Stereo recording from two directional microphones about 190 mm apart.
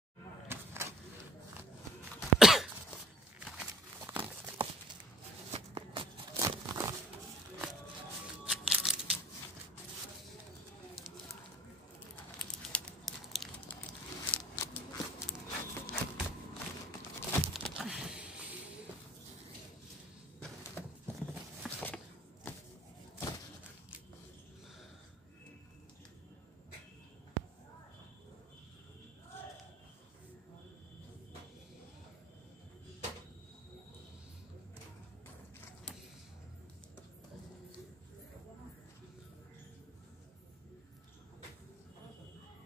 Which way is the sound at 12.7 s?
Centre (ahead or behind).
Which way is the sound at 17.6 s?
5° right (ahead or behind).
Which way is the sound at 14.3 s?
10° left (ahead or behind).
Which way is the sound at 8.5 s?
5° right (ahead or behind).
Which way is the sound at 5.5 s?
30° right (ahead or behind).